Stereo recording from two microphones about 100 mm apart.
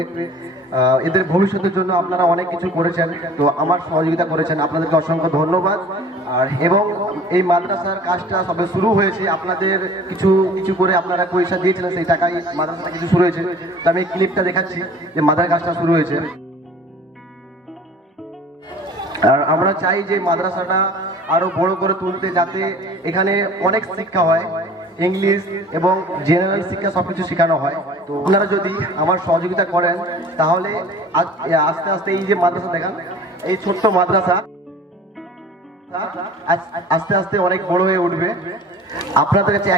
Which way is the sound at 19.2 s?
40° right (ahead or behind).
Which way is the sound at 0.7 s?
45° right (ahead or behind).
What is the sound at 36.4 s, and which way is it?
A man's voice, 45° right (ahead or behind).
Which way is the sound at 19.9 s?
40° right (ahead or behind).